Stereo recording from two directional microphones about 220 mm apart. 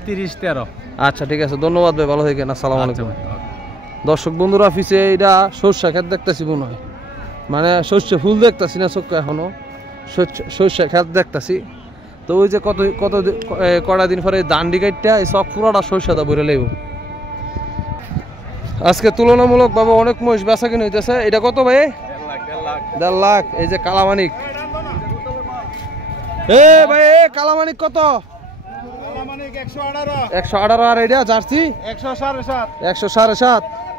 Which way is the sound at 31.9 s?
5° left (ahead or behind).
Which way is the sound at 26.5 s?
35° right (ahead or behind).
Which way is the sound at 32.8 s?
15° right (ahead or behind).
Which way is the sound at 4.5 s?
10° right (ahead or behind).